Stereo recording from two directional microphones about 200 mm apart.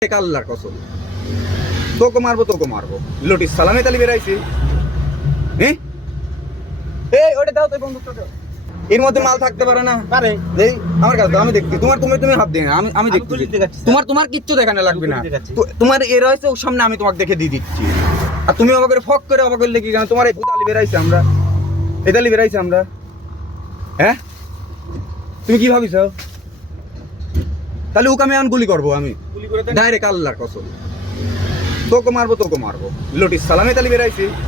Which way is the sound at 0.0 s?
15° right (ahead or behind).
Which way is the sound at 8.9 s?
5° right (ahead or behind).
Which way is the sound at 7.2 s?
Centre (ahead or behind).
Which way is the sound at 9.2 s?
20° right (ahead or behind).